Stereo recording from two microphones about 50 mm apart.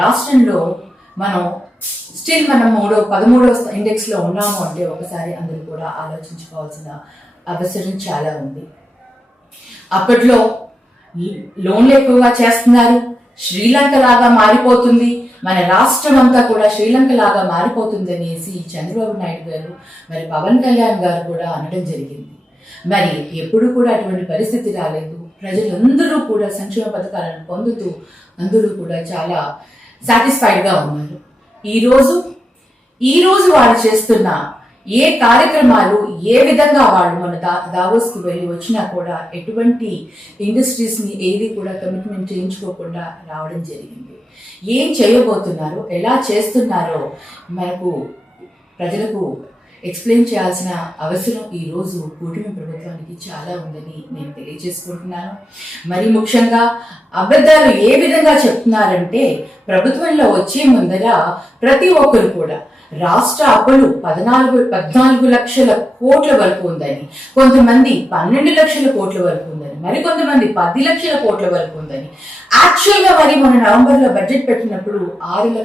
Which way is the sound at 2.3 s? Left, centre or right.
Centre.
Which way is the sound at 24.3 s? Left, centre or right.
Centre.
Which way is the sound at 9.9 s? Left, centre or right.
Centre.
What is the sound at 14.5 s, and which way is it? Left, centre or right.
Speech, centre.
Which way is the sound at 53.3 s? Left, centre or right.
Centre.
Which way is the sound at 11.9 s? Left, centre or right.
Centre.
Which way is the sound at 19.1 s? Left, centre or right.
Centre.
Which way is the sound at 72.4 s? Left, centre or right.
Centre.